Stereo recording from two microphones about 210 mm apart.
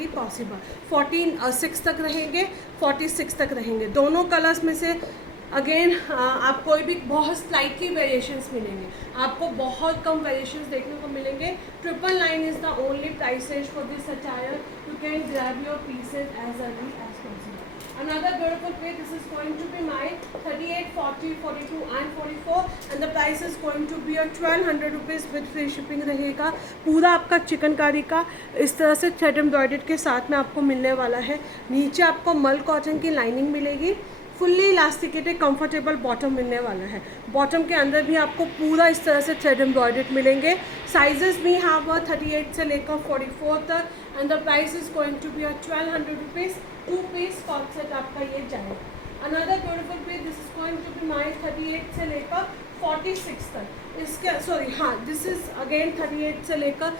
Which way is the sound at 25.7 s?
15° right (ahead or behind).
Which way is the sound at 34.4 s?
15° right (ahead or behind).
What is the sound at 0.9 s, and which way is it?
A woman's voice, 15° right (ahead or behind).